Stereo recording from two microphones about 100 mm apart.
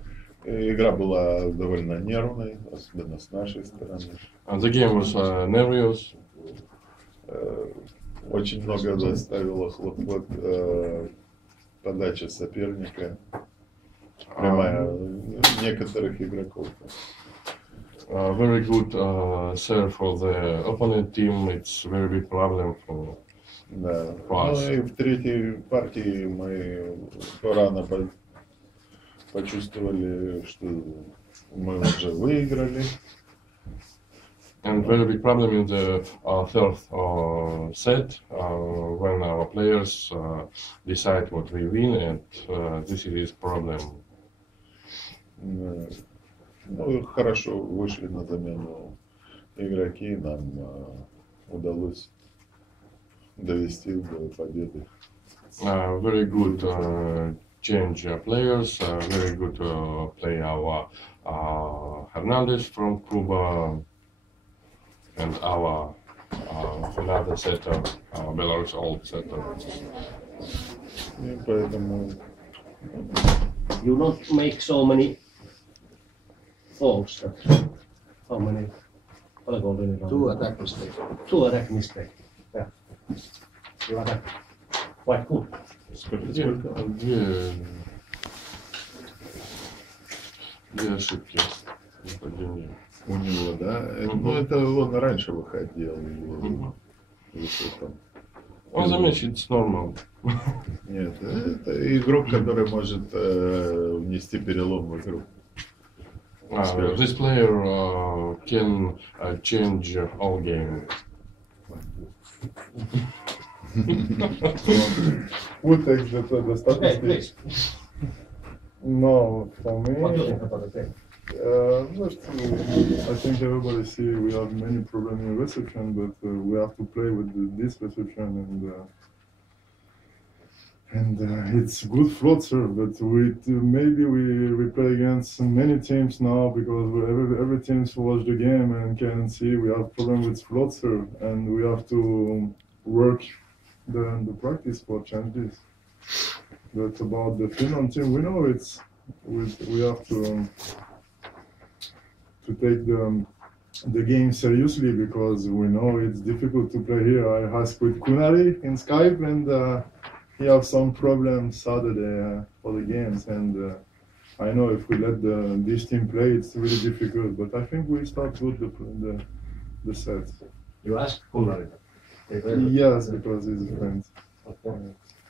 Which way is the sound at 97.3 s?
30° left (ahead or behind).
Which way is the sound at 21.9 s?
30° left (ahead or behind).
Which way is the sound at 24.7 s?
10° left (ahead or behind).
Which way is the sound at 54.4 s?
20° left (ahead or behind).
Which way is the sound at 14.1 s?
20° left (ahead or behind).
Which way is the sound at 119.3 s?
25° left (ahead or behind).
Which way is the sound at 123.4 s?
20° left (ahead or behind).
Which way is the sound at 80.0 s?
45° left (ahead or behind).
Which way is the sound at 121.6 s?
25° left (ahead or behind).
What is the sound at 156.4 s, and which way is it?
Speech, 40° left (ahead or behind).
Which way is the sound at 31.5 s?
5° left (ahead or behind).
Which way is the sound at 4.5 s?
25° left (ahead or behind).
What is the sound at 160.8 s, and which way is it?
Speech, 40° left (ahead or behind).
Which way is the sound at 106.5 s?
30° left (ahead or behind).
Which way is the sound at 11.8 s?
10° left (ahead or behind).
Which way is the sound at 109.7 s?
35° left (ahead or behind).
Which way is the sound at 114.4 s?
35° left (ahead or behind).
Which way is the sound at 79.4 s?
40° right (ahead or behind).